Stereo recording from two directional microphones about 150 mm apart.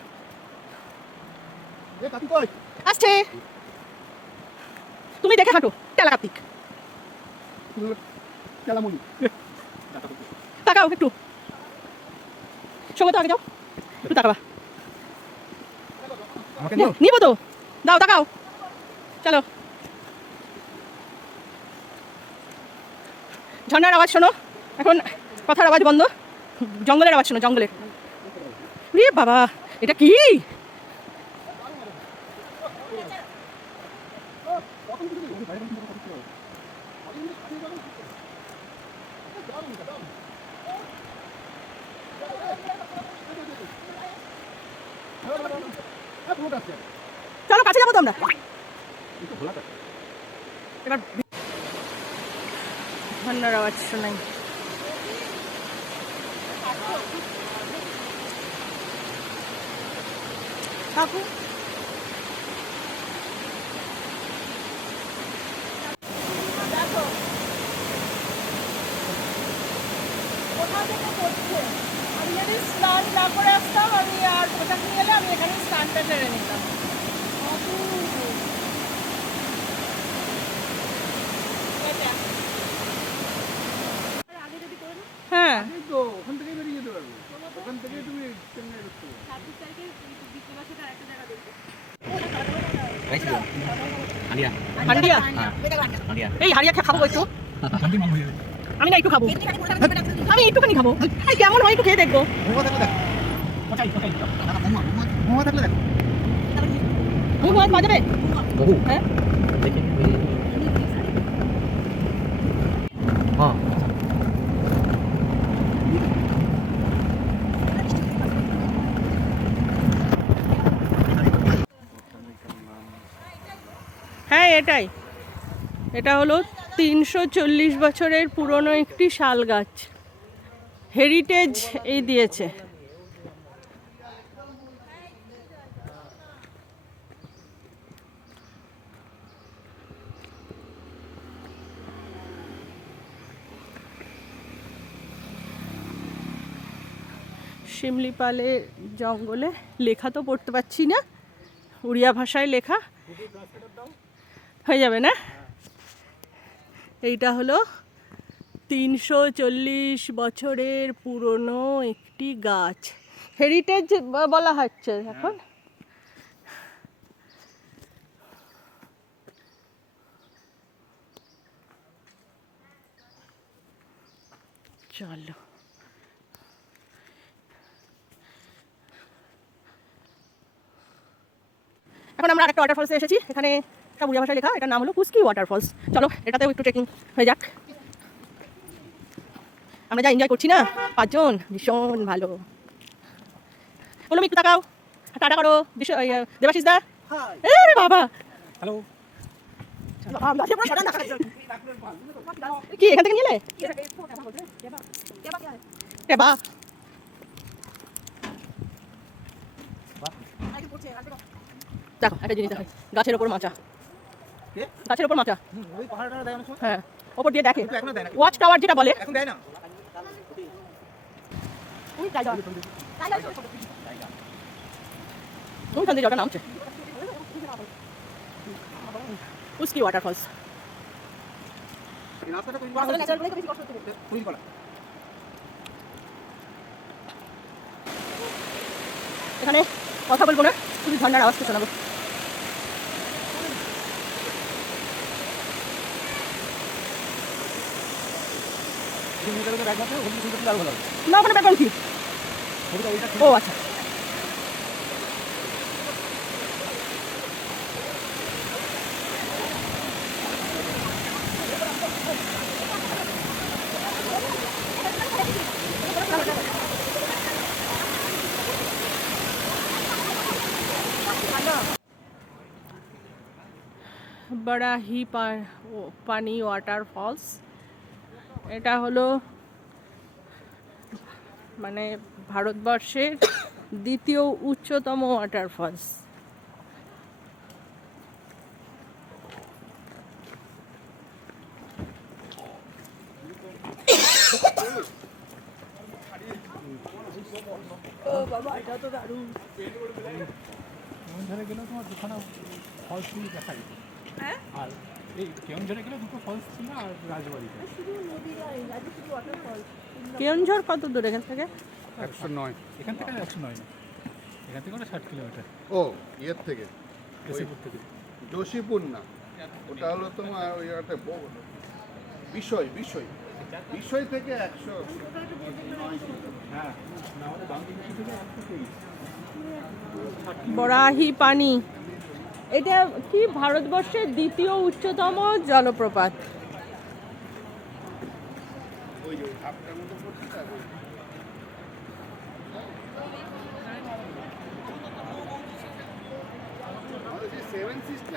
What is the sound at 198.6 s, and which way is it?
Speech, 15° right (ahead or behind).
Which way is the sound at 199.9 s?
5° left (ahead or behind).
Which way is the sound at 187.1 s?
10° left (ahead or behind).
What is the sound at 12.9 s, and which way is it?
Speech, centre (ahead or behind).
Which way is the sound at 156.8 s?
20° left (ahead or behind).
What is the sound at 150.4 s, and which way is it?
Speech, 20° left (ahead or behind).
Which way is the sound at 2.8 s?
5° left (ahead or behind).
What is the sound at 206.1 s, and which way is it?
Speech, 10° right (ahead or behind).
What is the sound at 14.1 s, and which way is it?
Speech, 10° right (ahead or behind).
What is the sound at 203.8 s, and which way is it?
Speech, 65° left (ahead or behind).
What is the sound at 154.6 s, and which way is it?
Speech, 10° left (ahead or behind).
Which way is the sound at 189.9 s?
Centre (ahead or behind).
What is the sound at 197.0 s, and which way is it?
Speech, 20° right (ahead or behind).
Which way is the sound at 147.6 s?
5° left (ahead or behind).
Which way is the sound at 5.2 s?
5° left (ahead or behind).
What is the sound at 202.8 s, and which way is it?
Speech, centre (ahead or behind).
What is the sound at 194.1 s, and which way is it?
Speech, 5° left (ahead or behind).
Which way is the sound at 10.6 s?
5° left (ahead or behind).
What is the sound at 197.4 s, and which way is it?
Speech, 5° left (ahead or behind).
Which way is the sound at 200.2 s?
15° left (ahead or behind).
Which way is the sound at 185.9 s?
5° left (ahead or behind).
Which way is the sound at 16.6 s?
5° right (ahead or behind).